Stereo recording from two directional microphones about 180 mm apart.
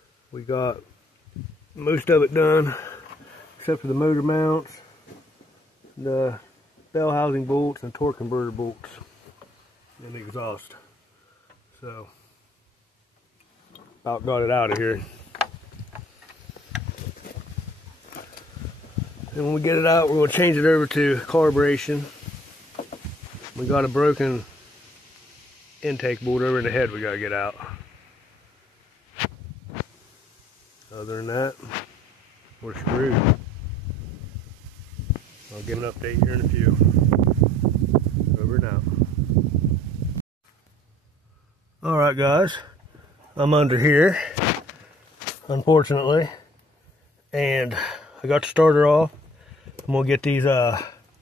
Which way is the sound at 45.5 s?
20° left (ahead or behind).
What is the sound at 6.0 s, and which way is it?
Speech, 15° left (ahead or behind).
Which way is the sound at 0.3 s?
20° left (ahead or behind).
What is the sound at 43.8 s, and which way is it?
Speech, 10° right (ahead or behind).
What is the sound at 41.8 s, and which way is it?
A man's voice, 10° right (ahead or behind).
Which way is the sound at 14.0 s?
15° left (ahead or behind).